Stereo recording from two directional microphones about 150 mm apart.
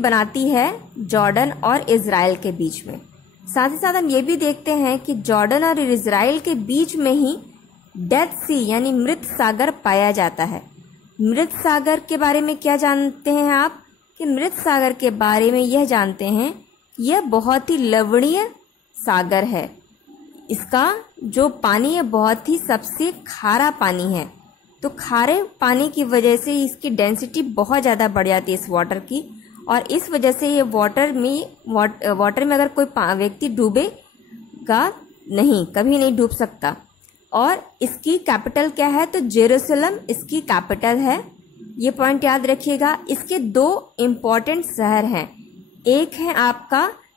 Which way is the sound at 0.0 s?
20° left (ahead or behind).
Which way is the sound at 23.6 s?
25° left (ahead or behind).